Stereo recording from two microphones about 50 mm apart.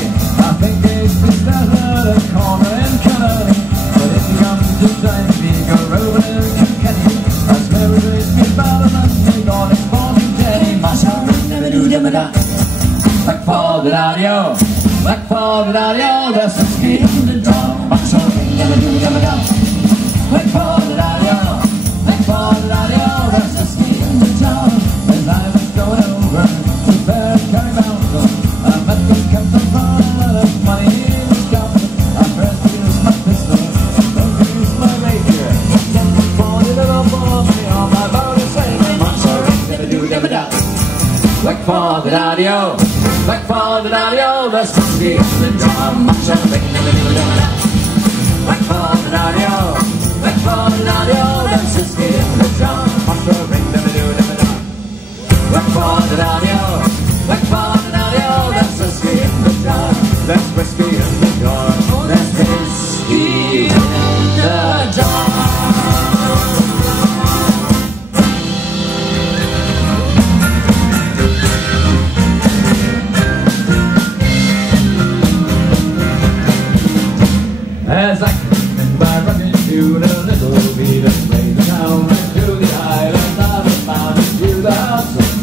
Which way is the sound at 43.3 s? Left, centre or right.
Right.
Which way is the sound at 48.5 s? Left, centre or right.
Right.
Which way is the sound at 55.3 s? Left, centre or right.
Right.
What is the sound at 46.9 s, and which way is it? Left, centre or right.
Music, right.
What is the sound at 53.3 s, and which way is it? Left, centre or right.
Music, right.